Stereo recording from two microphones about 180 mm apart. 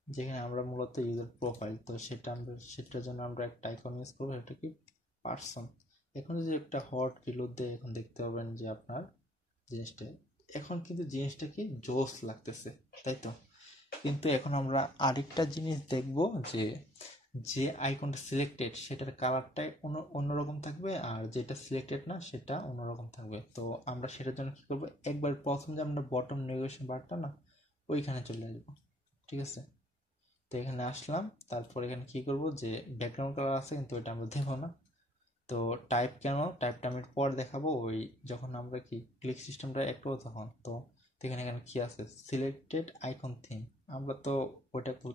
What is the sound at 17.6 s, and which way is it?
Speech, 40° left (ahead or behind).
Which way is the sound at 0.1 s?
40° left (ahead or behind).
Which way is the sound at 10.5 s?
40° left (ahead or behind).